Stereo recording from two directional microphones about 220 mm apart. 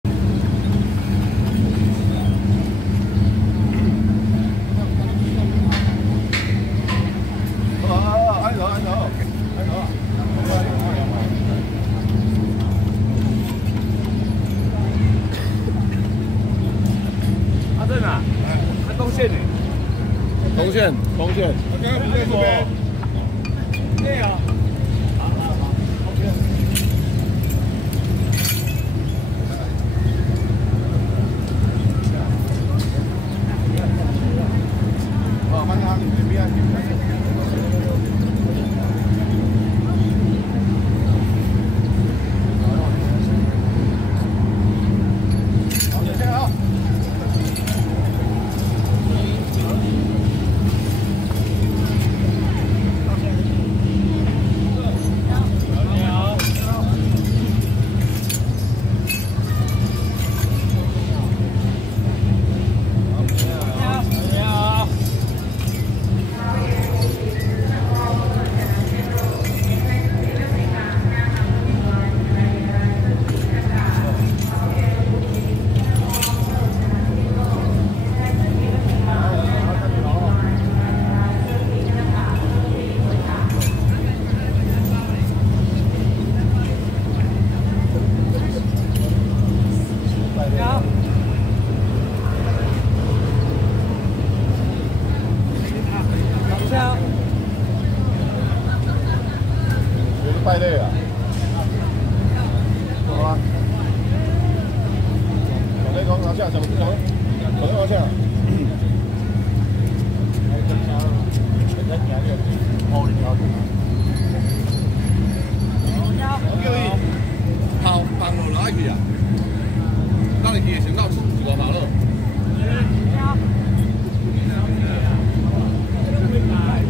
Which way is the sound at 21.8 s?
50° right (ahead or behind).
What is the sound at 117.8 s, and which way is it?
Speech, 50° right (ahead or behind).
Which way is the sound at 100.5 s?
20° right (ahead or behind).